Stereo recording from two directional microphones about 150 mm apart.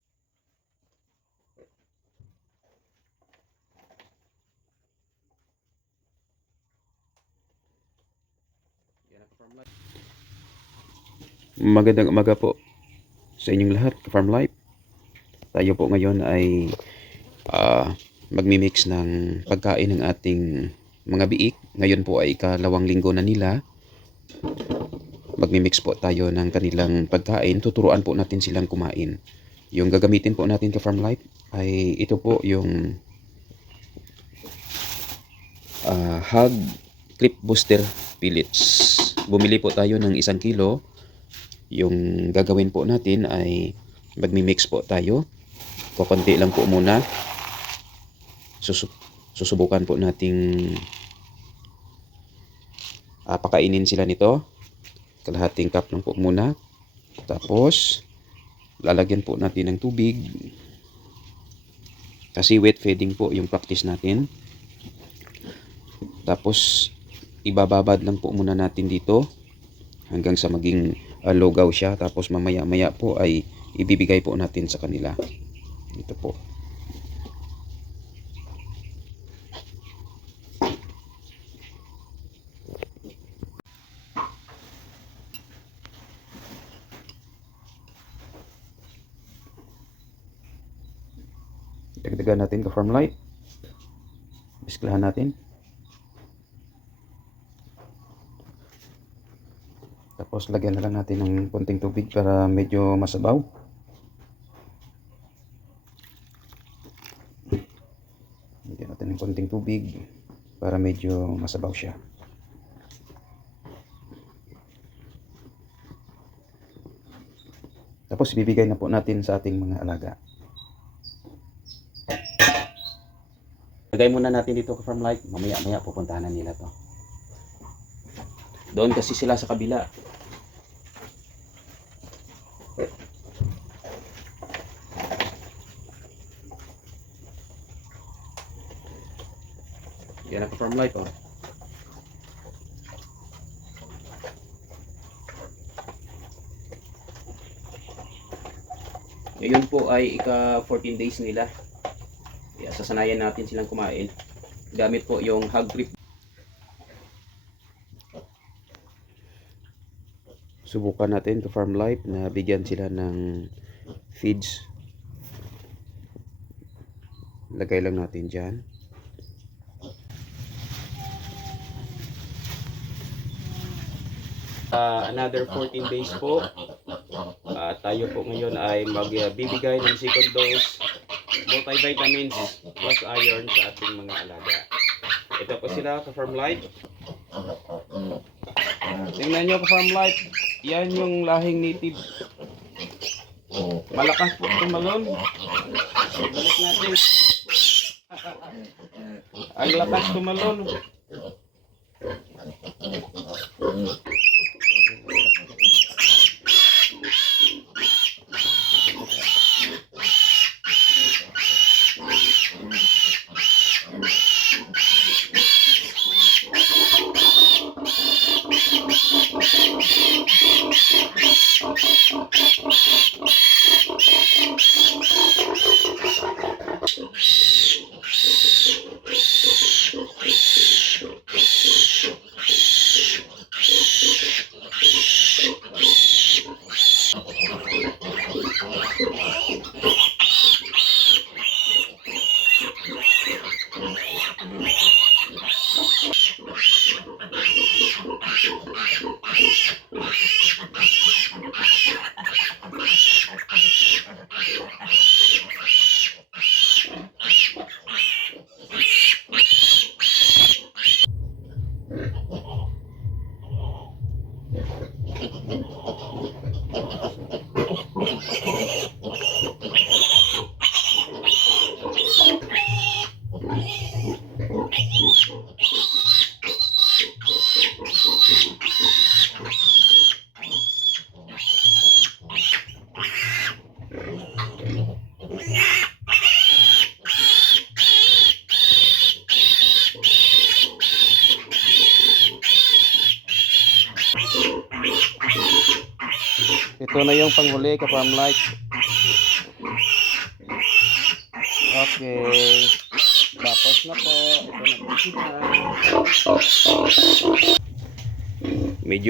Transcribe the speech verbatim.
Magandang umaga po sa inyong lahat, Farm Life. Tayo po ngayon ay uh, magmimix ng pagkain ng ating mga biik. Ngayon po ay ikalawang linggo na nila. Magmimix po tayo ng kanilang pagkain. Tuturuan po natin silang kumain. Yung gagamitin po natin ka Farm Life ay ito po yung uh, Hog Clip Booster Pellets. Bumili po tayo ng isang kilo. Yung gagawin po natin ay magmi-mix po tayo. Kukunti lang po muna. Susub susubukan po nating uh, pakainin sila nito. Kalahating cup lang po muna. Tapos lalagyan po natin ng tubig. Kasi wet feeding po yung practice natin. Tapos ibababad lang po muna natin dito hanggang sa maging uh, lugaw siya. Tapos mamaya maya po ay ibibigay po natin sa kanila. Ito po. Dagdagan natin ka Farm Life. Bisklahan natin. Tapos lagyan na lang natin ng konting tubig para medyo masabaw. Lagyan natin ng konting tubig para medyo masabaw siya. Tapos ibibigay na po natin sa ating mga alaga. Lagay muna natin dito ka Farm Life. Mamaya maya pupuntahan na nila to. Doon kasi sila sa kabila. Yan ako Farm Life, oh. Ngayon po ay ika fourteen days nila. Kaya sasanayan natin silang kumain. Gamit po yung Hog Clip. Subukan natin to Farm Life na bigyan sila ng feeds. Lagay lang natin dyan. Uh, another fourteen days po. Uh, tayo po ngayon ay magbibigay ng second dose multivitamins plus iron sa ating mga alaga. Ito po sila sa Farm Life. Tingnan nyo ka Farm Life. Yan yung lahing native. Malakas po itong malon. Balik natin. Ang lakas tumalon. Ito na yung panghuli ka Farm Life. Okay. Tapos na po. Ito na po sila. Medyo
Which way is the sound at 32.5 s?
5° left (ahead or behind).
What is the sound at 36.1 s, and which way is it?
Speech, centre (ahead or behind).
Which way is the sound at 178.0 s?
10° right (ahead or behind).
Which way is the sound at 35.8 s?
10° right (ahead or behind).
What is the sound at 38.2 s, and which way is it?
Speech, 5° left (ahead or behind).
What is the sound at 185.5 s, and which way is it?
Speech, 10° right (ahead or behind).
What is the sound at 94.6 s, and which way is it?
Speech, 10° left (ahead or behind).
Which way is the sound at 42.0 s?
5° right (ahead or behind).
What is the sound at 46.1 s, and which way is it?
Speech, 5° left (ahead or behind).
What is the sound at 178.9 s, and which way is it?
Speech, 10° right (ahead or behind).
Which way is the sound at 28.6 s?
Centre (ahead or behind).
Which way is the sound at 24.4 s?
30° right (ahead or behind).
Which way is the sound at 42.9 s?
Centre (ahead or behind).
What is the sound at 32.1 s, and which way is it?
Speech, 10° right (ahead or behind).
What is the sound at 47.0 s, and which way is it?
Frying, 15° right (ahead or behind).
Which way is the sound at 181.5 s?
15° right (ahead or behind).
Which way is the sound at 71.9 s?
5° left (ahead or behind).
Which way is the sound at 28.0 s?
15° right (ahead or behind).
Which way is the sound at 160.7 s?
5° right (ahead or behind).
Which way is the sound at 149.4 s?
90° right.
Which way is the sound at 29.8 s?
15° right (ahead or behind).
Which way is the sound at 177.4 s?
15° right (ahead or behind).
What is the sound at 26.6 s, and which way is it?
Speech, centre (ahead or behind).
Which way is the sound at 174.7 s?
20° right (ahead or behind).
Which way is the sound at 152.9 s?
90° right.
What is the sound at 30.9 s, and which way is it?
Speech, centre (ahead or behind).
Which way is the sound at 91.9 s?
Centre (ahead or behind).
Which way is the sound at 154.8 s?
90° right.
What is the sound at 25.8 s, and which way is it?
Speech, 15° right (ahead or behind).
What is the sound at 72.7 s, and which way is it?
Speech, 15° left (ahead or behind).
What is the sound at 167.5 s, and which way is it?
Speech, centre (ahead or behind).